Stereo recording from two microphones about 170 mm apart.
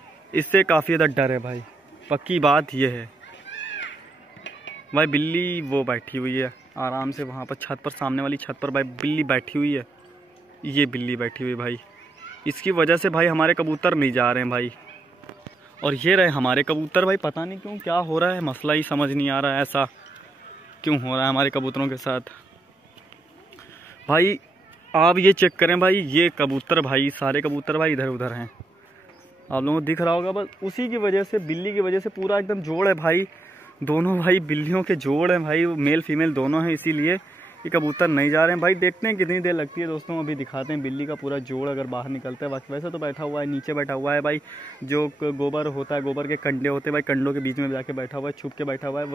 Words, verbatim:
इससे काफ़ी ज़्यादा डर है भाई, पक्की बात ये है भाई। बिल्ली वो बैठी हुई है आराम से वहाँ पर छत पर, सामने वाली छत पर भाई बिल्ली बैठी हुई है। ये बिल्ली बैठी हुई भाई, इसकी वजह से भाई हमारे कबूतर नहीं जा रहे हैं भाई। और ये रहे हमारे कबूतर भाई, पता नहीं क्यों क्या हो रहा है, मसला ही समझ नहीं आ रहा है, ऐसा क्यों हो रहा है हमारे कबूतरों के साथ भाई। आप ये चेक करें भाई, ये कबूतर भाई, सारे कबूतर भाई इधर उधर हैं, आप लोगों को दिख रहा होगा। बस उसी की वजह से, बिल्ली की वजह से पूरा एकदम जोड़ है भाई, दोनों भाई बिल्लियों के जोड़ हैं भाई, मेल फीमेल दोनों हैं, इसीलिए ये कबूतर नहीं जा रहे हैं भाई। देखते हैं कितनी देर लगती है दोस्तों, अभी दिखाते हैं बिल्ली का पूरा जोड़ अगर बाहर निकलता है। बाकी वैसे तो बैठा हुआ है, नीचे बैठा हुआ है भाई, जो गोबर होता है, गोबर के कंडे होते हैं भाई, कंडों के बीच में जाके बैठा हुआ है, छुप के बैठा हुआ है।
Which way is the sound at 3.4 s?
90° left.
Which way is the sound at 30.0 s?
30° left (ahead or behind).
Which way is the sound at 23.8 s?
15° left (ahead or behind).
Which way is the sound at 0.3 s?
10° left (ahead or behind).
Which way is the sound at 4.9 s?
10° left (ahead or behind).